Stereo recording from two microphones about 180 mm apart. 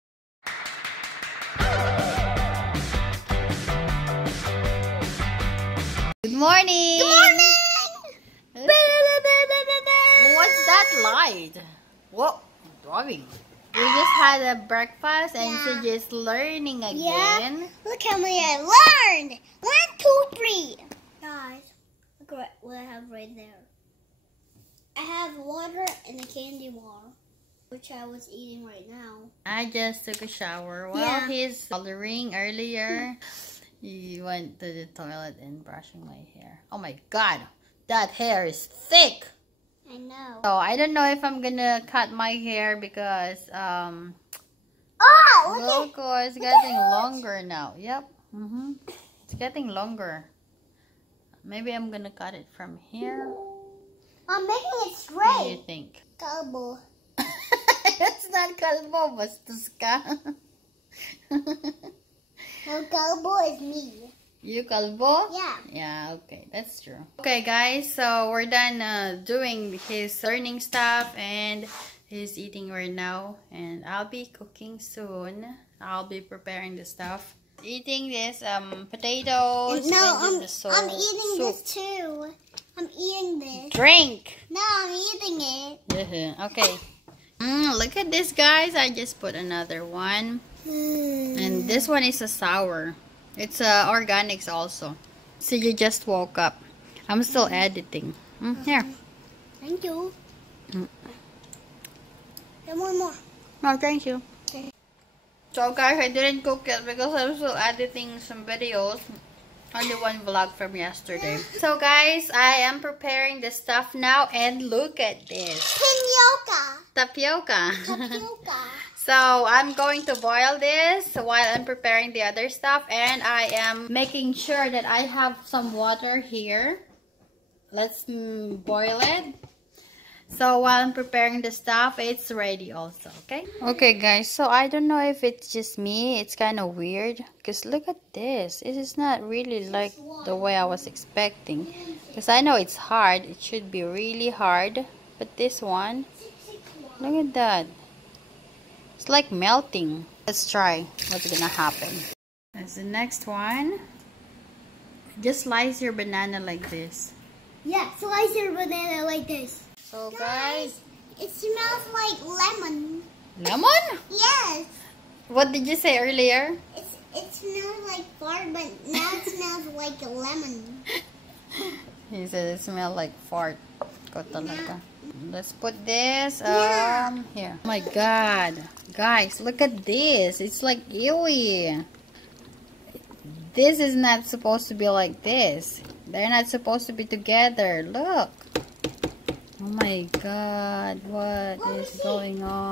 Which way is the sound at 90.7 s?
55° right (ahead or behind).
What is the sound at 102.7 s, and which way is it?
A woman's voice, 10° right (ahead or behind).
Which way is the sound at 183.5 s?
20° left (ahead or behind).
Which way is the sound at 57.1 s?
20° right (ahead or behind).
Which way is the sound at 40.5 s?
10° right (ahead or behind).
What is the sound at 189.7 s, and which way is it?
Speech, 25° left (ahead or behind).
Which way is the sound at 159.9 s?
15° right (ahead or behind).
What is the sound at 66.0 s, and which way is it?
Speech, 30° right (ahead or behind).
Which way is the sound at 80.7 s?
25° left (ahead or behind).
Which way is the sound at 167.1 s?
10° right (ahead or behind).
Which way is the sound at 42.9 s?
10° right (ahead or behind).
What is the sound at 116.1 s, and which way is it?
Child singing, 20° right (ahead or behind).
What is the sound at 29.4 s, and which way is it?
A woman's voice, 10° right (ahead or behind).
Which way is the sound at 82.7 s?
10° right (ahead or behind).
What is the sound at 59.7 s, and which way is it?
Speech, 15° right (ahead or behind).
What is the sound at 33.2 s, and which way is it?
Speech, 20° right (ahead or behind).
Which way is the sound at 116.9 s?
Centre (ahead or behind).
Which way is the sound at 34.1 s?
20° right (ahead or behind).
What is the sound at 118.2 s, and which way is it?
Child singing, 25° right (ahead or behind).